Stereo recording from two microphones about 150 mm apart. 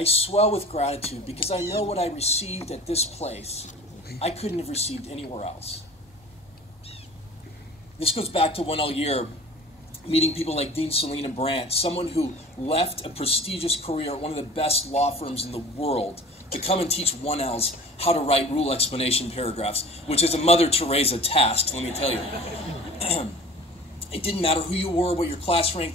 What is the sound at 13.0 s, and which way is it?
A man's voice, 40° left (ahead or behind).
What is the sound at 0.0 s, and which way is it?
Speech, 40° left (ahead or behind).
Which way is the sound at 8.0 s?
40° left (ahead or behind).